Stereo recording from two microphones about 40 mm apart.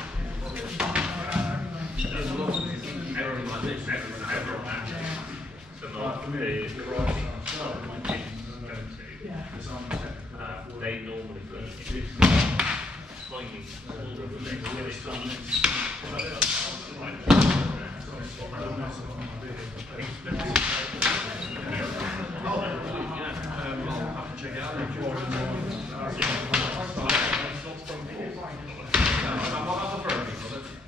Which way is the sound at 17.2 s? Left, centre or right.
Right.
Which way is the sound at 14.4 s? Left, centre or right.
Centre.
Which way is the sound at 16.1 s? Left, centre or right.
Right.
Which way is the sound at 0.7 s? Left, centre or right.
Right.